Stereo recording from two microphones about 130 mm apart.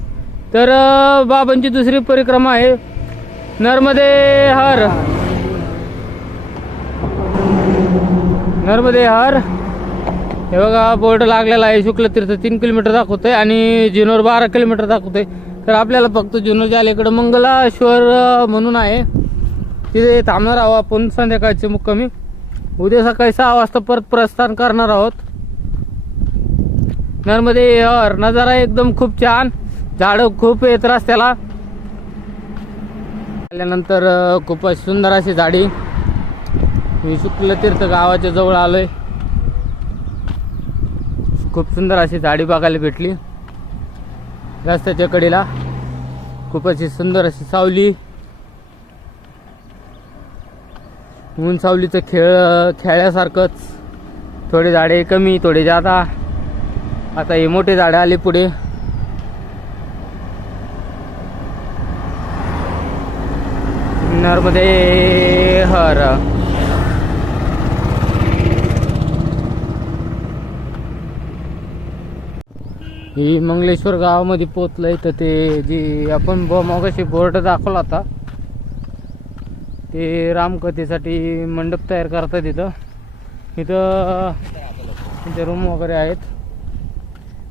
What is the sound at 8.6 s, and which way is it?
Speech, 15° left (ahead or behind).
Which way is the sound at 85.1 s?
15° left (ahead or behind).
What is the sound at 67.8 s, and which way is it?
Vehicle, 30° right (ahead or behind).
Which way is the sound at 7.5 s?
60° right (ahead or behind).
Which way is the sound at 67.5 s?
10° right (ahead or behind).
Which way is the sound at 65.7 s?
10° left (ahead or behind).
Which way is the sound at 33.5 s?
20° left (ahead or behind).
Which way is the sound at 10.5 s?
5° left (ahead or behind).